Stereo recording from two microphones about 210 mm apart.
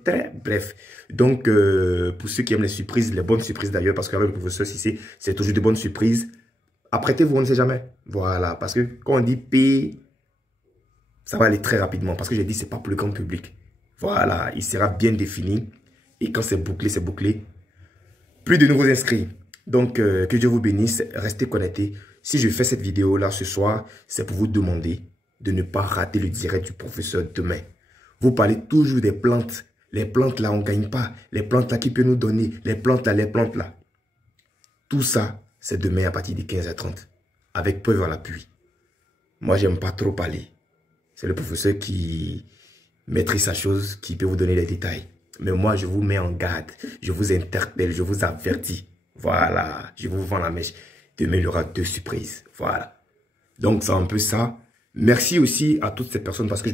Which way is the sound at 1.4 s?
15° left (ahead or behind).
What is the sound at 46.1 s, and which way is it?
Speech, 10° left (ahead or behind).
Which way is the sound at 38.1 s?
10° right (ahead or behind).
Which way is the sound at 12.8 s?
10° left (ahead or behind).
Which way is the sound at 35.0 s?
10° right (ahead or behind).